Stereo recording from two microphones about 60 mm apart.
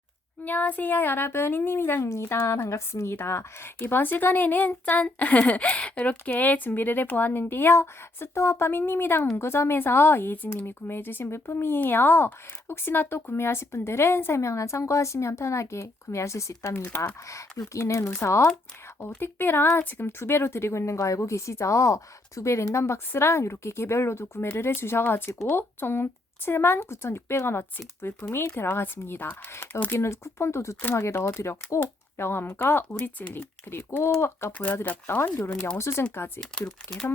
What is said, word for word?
안녕하세요 여러분, 흰님이장입니다. 반갑습니다. 이번 시간에는 짠! 이렇게 준비를 해보았는데요. 스토어팜 흰님이장 문구점에서 이혜진님이 구매해주신 물품이에요. 혹시나 또 구매하실 분들은 설명란 참고하시면 편하게 구매하실 수 있답니다. 여기는 우선 어, 택배랑 지금 두 배로 드리고 있는 거 알고 계시죠? 두 배 랜덤 박스랑 이렇게 개별로도 구매를 해주셔가지고 총 칠만 구천육백 원어치 물품이 들어가집니다. 여기는 쿠폰도 두툼하게 넣어드렸고 명함과 오리찔리 그리고 아까 보여드렸던 이런 영수증까지 이렇게 선물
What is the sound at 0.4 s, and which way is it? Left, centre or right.
A woman's voice, left.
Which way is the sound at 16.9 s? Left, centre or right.
Left.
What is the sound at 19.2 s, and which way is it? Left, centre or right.
Speech, left.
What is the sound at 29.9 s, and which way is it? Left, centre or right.
Speech, left.